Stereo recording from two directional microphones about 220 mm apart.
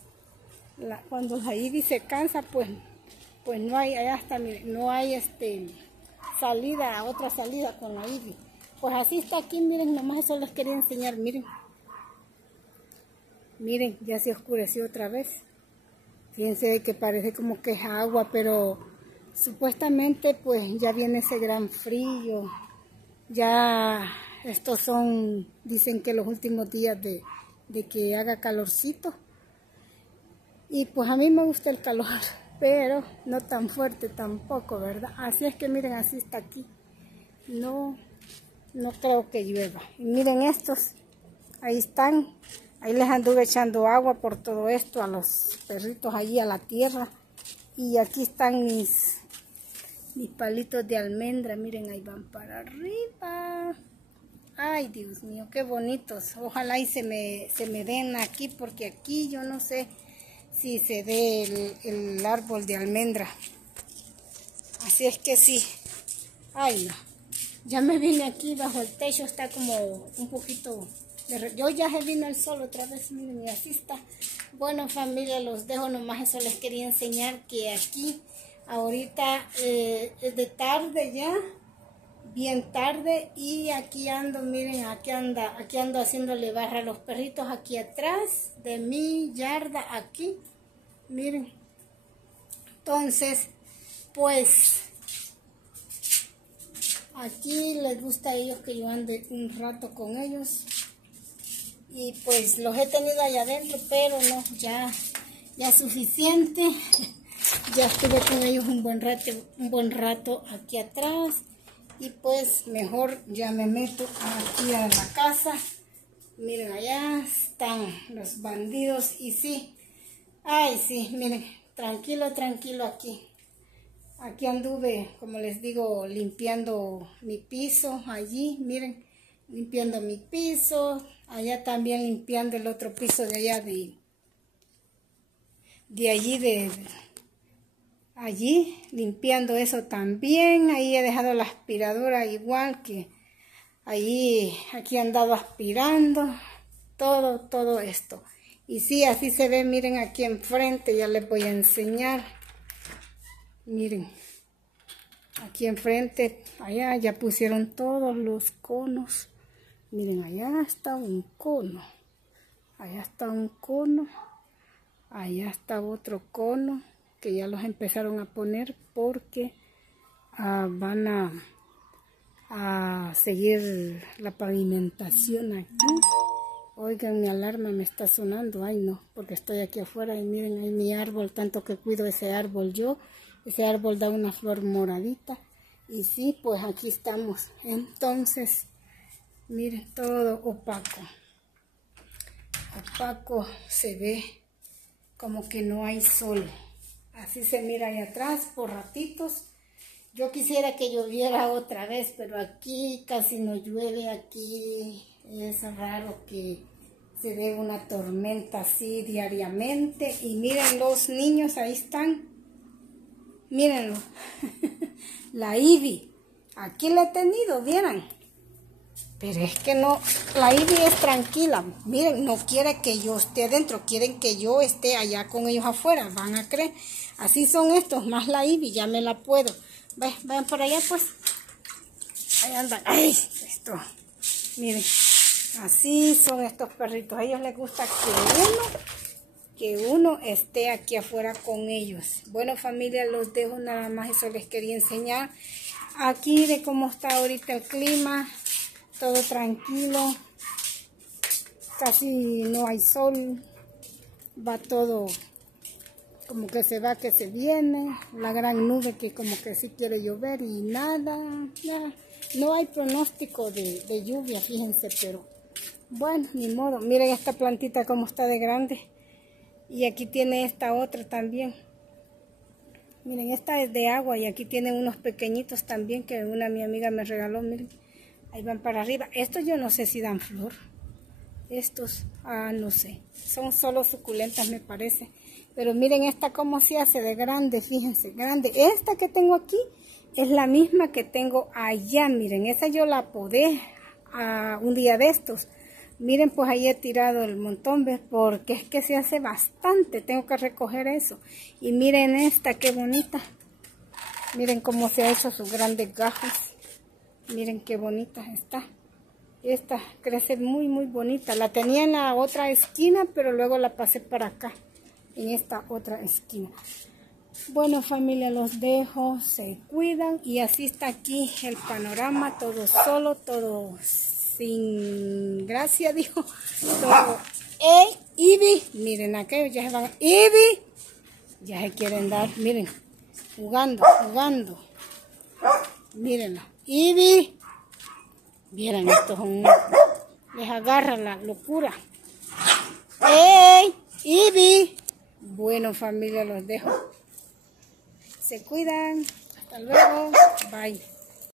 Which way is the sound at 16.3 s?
15° left (ahead or behind).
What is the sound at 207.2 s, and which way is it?
A woman's voice, 15° left (ahead or behind).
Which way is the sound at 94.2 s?
Centre (ahead or behind).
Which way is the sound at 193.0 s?
Centre (ahead or behind).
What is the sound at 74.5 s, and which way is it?
A woman's voice, 5° right (ahead or behind).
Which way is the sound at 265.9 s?
15° left (ahead or behind).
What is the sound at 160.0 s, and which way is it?
A woman's voice, 15° left (ahead or behind).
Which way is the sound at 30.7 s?
20° left (ahead or behind).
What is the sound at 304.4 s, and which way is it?
Speech, 5° left (ahead or behind).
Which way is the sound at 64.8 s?
5° left (ahead or behind).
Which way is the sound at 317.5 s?
20° left (ahead or behind).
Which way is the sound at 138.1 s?
Centre (ahead or behind).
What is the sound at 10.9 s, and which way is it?
Speech, centre (ahead or behind).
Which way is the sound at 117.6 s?
5° right (ahead or behind).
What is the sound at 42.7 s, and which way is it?
A woman's voice, centre (ahead or behind).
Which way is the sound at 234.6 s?
5° left (ahead or behind).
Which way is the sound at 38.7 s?
20° left (ahead or behind).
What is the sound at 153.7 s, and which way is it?
A woman's voice, 5° right (ahead or behind).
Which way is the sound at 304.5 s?
5° left (ahead or behind).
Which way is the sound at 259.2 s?
10° left (ahead or behind).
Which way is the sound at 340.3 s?
5° left (ahead or behind).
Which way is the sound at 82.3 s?
5° left (ahead or behind).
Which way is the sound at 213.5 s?
Centre (ahead or behind).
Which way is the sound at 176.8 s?
15° left (ahead or behind).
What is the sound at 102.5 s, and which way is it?
A woman's voice, 10° left (ahead or behind).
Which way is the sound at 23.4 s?
10° left (ahead or behind).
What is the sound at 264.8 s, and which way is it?
A woman's voice, centre (ahead or behind).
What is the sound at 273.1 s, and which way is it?
A woman's voice, 15° left (ahead or behind).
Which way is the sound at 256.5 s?
15° left (ahead or behind).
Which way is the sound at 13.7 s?
10° left (ahead or behind).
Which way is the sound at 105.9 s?
15° left (ahead or behind).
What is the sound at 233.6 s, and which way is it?
Speech, 5° left (ahead or behind).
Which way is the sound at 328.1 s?
10° right (ahead or behind).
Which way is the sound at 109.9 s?
45° left (ahead or behind).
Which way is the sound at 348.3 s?
10° left (ahead or behind).